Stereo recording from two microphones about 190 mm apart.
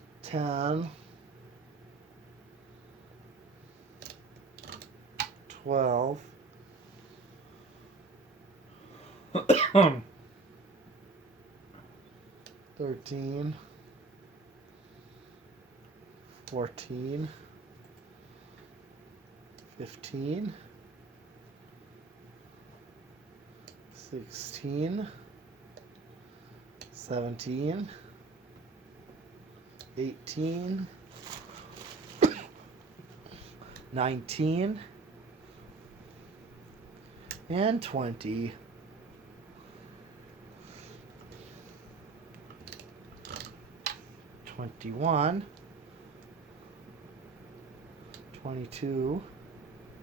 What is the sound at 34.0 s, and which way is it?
Speech, 35° right (ahead or behind).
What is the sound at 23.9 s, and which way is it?
Speech, 35° right (ahead or behind).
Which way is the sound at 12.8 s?
30° right (ahead or behind).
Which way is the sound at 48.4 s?
40° right (ahead or behind).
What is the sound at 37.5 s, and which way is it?
Speech, 30° right (ahead or behind).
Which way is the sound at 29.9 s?
30° right (ahead or behind).